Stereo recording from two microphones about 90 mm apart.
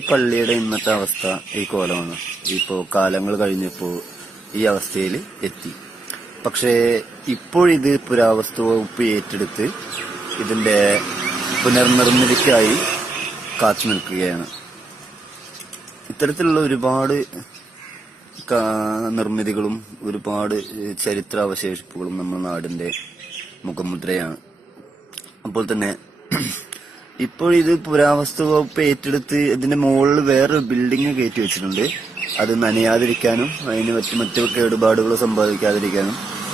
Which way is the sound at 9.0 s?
15° left (ahead or behind).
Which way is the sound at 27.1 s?
Centre (ahead or behind).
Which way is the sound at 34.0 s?
15° right (ahead or behind).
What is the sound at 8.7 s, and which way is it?
Speech, centre (ahead or behind).